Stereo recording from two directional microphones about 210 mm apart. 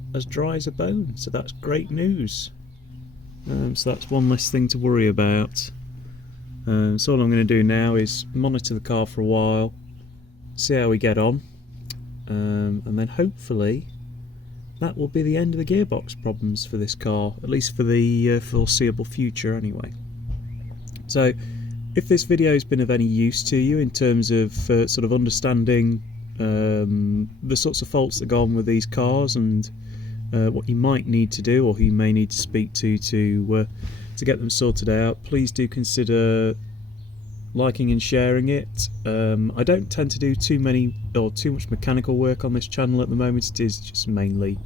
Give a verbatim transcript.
as dry as a bone, so that's great news. Um, so that's one less thing to worry about. Um, so all I'm going to do now is monitor the car for a while, see how we get on, um, and then hopefully that will be the end of the gearbox problems for this car, at least for the uh, foreseeable future anyway. So if this video has been of any use to you in terms of uh, sort of understanding um, the sorts of faults that go on with these cars and uh, what you might need to do or who you may need to speak to to uh, to get them sorted out, please do consider liking and sharing it. Um, I don't tend to do too many or too much mechanical work on this channel at the moment. It is just mainly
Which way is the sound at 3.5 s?
50° left (ahead or behind).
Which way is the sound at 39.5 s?
50° left (ahead or behind).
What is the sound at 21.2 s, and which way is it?
Speech, 55° left (ahead or behind).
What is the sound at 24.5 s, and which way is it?
Speech, 90° left.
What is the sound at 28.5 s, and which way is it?
Speech, 55° left (ahead or behind).